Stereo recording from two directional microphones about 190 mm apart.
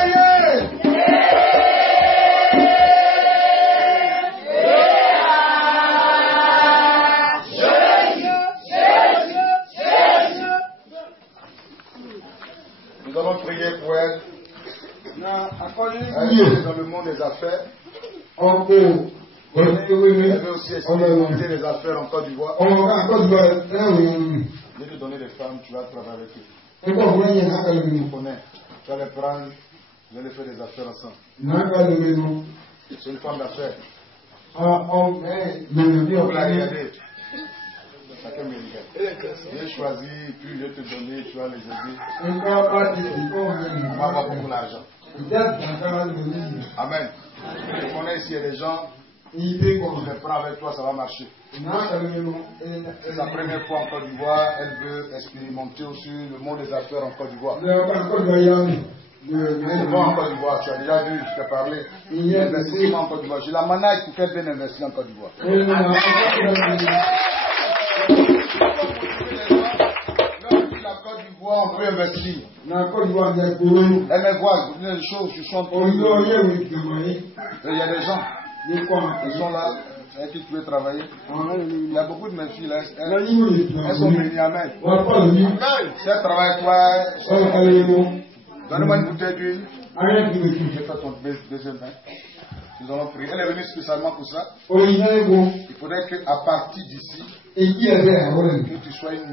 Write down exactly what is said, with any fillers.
Nous avons prié pour elle. Elle est dans le monde des affaires. Elle veut aussi expérimenter les affaires en Côte d'Ivoire. Je vais te donner des femmes, tu vas travailler avec eux. Tu connais. Tu vas les prendre, vous allez faire des affaires ensemble. C'est une femme d'affaires. Vous la regardez. Chacun me regarde. J'ai choisi, puis je vais te donner, tu vas les aider. On va avoir beaucoup d'argent. Amen. Tu connais ici, il y a des gens. Tu les prends avec toi, ça va marcher. C'est sa première fois en Côte d'Ivoire. Elle veut expérimenter aussi le monde des affaires en Côte d'Ivoire. C'est bon en Côte d'Ivoire, tu as déjà vu, je t'ai parlé. Investissement en Côte d'Ivoire. J'ai la manage pour faire bien investir en Côte d'Ivoire. La Côte d'Ivoire, on peut investir. Elle me voit, je dis des choses, je chante. Il y a des gens. Ils sont là, avec qui tu veux travailler. Il y a beaucoup de mes filles là, elles, elles sont bénies, amen. Si elles travaillent avec toi, donne-moi une bouteille d'huile. Je fais ton deuxième bain. Nous allons prier. Elle est venue spécialement pour ça. Il faudrait qu'à partir d'ici, que tu sois une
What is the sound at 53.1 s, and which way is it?
A man's voice, centre (ahead or behind).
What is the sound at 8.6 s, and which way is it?
Battle cry, centre (ahead or behind).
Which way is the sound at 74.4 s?
10° left (ahead or behind).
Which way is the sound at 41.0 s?
Centre (ahead or behind).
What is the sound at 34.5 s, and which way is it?
A man's voice, centre (ahead or behind).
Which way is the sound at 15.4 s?
Centre (ahead or behind).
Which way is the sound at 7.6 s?
Centre (ahead or behind).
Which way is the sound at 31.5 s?
Centre (ahead or behind).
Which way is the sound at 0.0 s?
Centre (ahead or behind).